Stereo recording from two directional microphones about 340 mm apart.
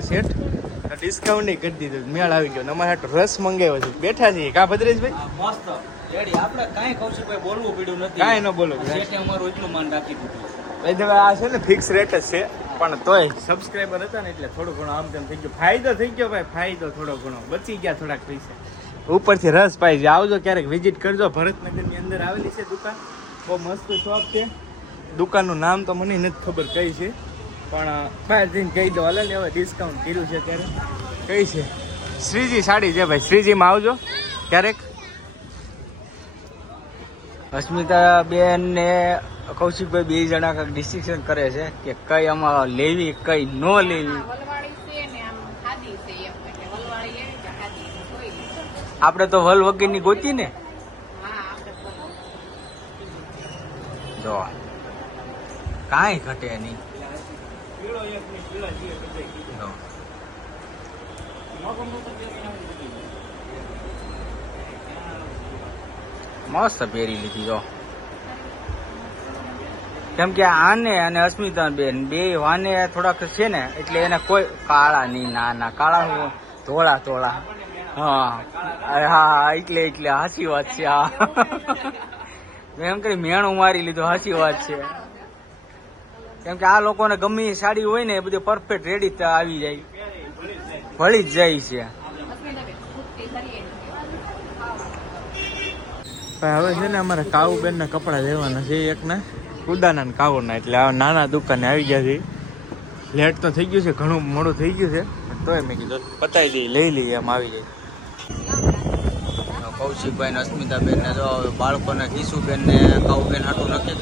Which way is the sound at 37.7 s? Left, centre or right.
Centre.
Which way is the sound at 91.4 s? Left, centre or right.
Centre.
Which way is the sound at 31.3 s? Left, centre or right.
Centre.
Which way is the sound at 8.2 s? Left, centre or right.
Centre.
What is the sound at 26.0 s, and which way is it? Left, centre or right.
Speech, right.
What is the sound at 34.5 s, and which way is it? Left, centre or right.
Speech, centre.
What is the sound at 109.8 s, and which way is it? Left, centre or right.
Speech, centre.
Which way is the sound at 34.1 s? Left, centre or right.
Right.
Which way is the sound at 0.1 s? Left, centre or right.
Centre.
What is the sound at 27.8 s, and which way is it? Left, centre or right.
Speech, centre.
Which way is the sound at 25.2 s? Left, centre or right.
Centre.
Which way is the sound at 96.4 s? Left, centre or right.
Centre.